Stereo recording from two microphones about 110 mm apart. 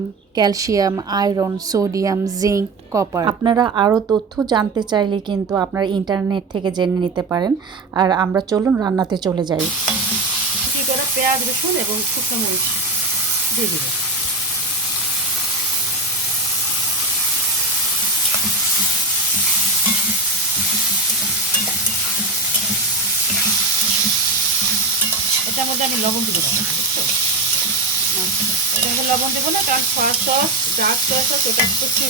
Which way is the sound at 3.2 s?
45° right (ahead or behind).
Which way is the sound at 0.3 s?
35° right (ahead or behind).